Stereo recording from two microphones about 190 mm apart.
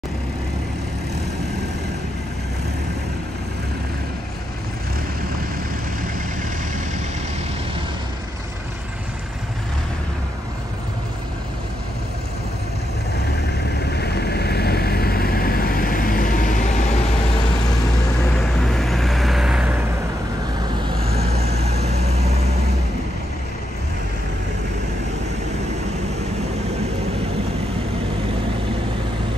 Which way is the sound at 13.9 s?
60° left (ahead or behind).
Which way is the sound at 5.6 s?
45° right (ahead or behind).